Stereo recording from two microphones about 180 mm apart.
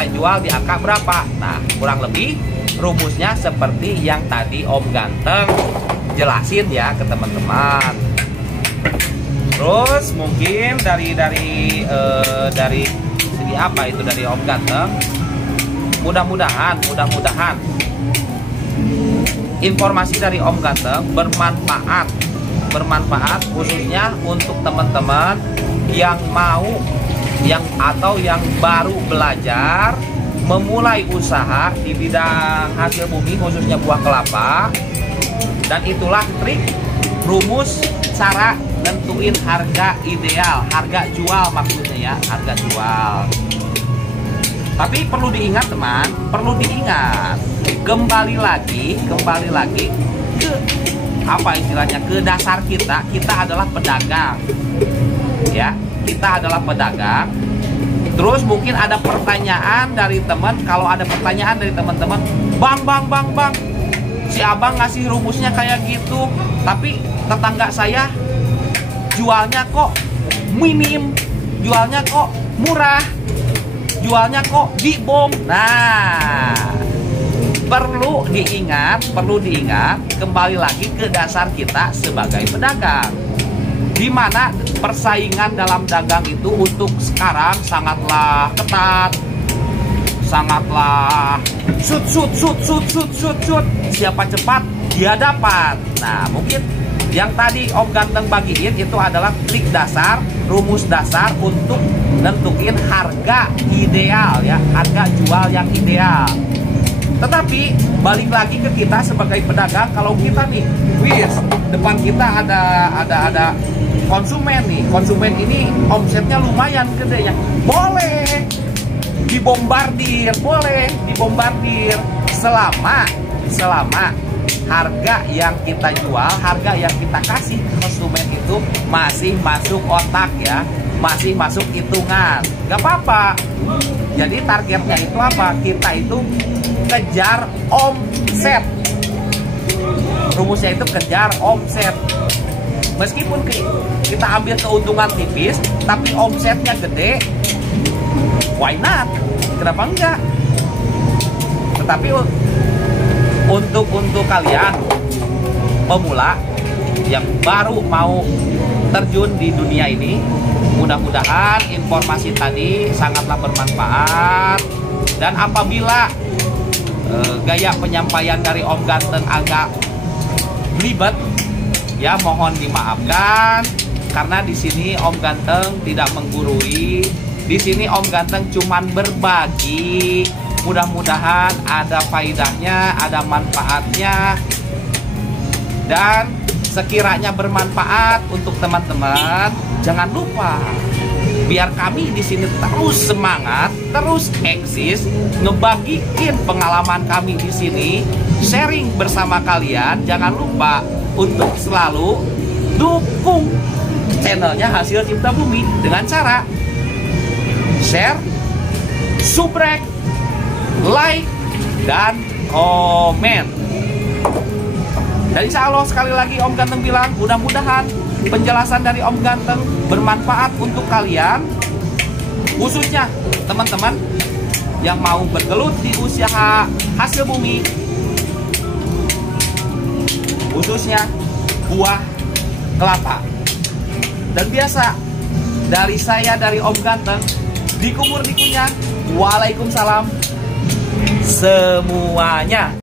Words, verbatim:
Jual di angka berapa? Nah, kurang lebih rumusnya seperti yang tadi Om Ganteng jelasin ya ke teman-teman. Terus mungkin dari dari eh, dari segi apa itu dari Om Ganteng, mudah-mudahan mudah-mudahan informasi dari Om Ganteng bermanfaat bermanfaat khususnya untuk teman-teman yang mau yang atau yang baru belajar memulai usaha di bidang hasil bumi khususnya buah kelapa. Dan itulah trik, rumus, cara nentuin harga ideal, harga jual maksudnya ya, harga jual. Tapi perlu diingat teman, perlu diingat, kembali lagi, kembali lagi ke apa istilahnya, ke dasar kita, kita adalah pedagang ya. Kita adalah pedagang. Terus mungkin ada pertanyaan dari teman. Kalau ada pertanyaan dari teman-teman, Bang, bang, bang, bang, si abang ngasih rumusnya kayak gitu, tapi tetangga saya jualnya kok minim, jualnya kok murah, jualnya kok dibom. Nah, perlu diingat, perlu diingat, kembali lagi ke dasar kita sebagai pedagang, di mana persaingan dalam dagang itu untuk sekarang sangatlah ketat, sangatlah shoot shoot shoot shoot shoot shoot shoot, siapa cepat dia dapat. Nah, mungkin yang tadi Om Ganteng bagiin itu adalah trik dasar, rumus dasar untuk nentuin harga ideal ya, harga jual yang ideal. Tetapi balik lagi ke kita sebagai pedagang, kalau kita nih, wis depan kita ada ada ada konsumen nih, konsumen ini omsetnya lumayan gede ya, boleh dibombardir, boleh dibombardir selama selama harga yang kita jual, harga yang kita kasih konsumen itu masih masuk otak ya, masih masuk hitungan, gak apa-apa. Jadi targetnya itu apa? Kita itu kejar omset, rumusnya itu kejar omset. Meskipun kita ambil keuntungan tipis, tapi omsetnya gede, why not? Kenapa enggak? Tetapi untuk untuk kalian pemula yang baru mau terjun di dunia ini, mudah-mudahan informasi tadi sangatlah bermanfaat. Dan apabila eh, gaya penyampaian dari Om Ganteng agak ribet, ya mohon dimaafkan, karena di sini Om Ganteng tidak menggurui. Di sini Om Ganteng cuman berbagi. Mudah-mudahan ada faedahnya, ada manfaatnya. Dan sekiranya bermanfaat untuk teman-teman, jangan lupa biar kami di sini terus semangat, terus eksis, ngebagiin pengalaman kami di sini, sharing bersama kalian. Jangan lupa untuk selalu dukung channelnya Hasil Cipta Bumi dengan cara share, subscribe, like, dan komen. Dan insya Allah sekali lagi Om Ganteng bilang, mudah-mudahan penjelasan dari Om Ganteng bermanfaat untuk kalian, khususnya teman-teman yang mau bergelut di usaha hasil bumi, khususnya buah kelapa. Dan biasa dari saya, dari Om Ganteng, dikubur dikunyah. Waalaikumsalam semuanya.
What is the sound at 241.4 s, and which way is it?
Speech, 10° left (ahead or behind).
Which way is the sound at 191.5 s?
5° left (ahead or behind).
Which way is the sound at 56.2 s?
5° left (ahead or behind).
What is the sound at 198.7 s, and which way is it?
A woman's voice, 5° left (ahead or behind).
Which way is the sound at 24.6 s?
10° left (ahead or behind).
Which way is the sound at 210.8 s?
10° left (ahead or behind).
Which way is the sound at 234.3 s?
15° left (ahead or behind).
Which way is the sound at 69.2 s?
5° left (ahead or behind).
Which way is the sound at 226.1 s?
10° left (ahead or behind).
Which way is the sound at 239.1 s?
15° left (ahead or behind).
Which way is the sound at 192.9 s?
5° left (ahead or behind).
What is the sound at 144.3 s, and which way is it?
Speech, 10° left (ahead or behind).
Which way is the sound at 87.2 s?
10° left (ahead or behind).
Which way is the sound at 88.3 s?
5° left (ahead or behind).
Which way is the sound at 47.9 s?
10° left (ahead or behind).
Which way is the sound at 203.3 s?
10° left (ahead or behind).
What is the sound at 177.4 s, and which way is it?
Speech, 5° left (ahead or behind).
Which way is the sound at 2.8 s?
5° left (ahead or behind).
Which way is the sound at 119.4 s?
15° left (ahead or behind).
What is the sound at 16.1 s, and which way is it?
Speech, 5° left (ahead or behind).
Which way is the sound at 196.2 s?
5° left (ahead or behind).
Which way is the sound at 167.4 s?
5° left (ahead or behind).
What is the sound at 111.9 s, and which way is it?
Speech, 20° left (ahead or behind).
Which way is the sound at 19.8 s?
5° left (ahead or behind).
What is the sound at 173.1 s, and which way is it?
Speech, 5° left (ahead or behind).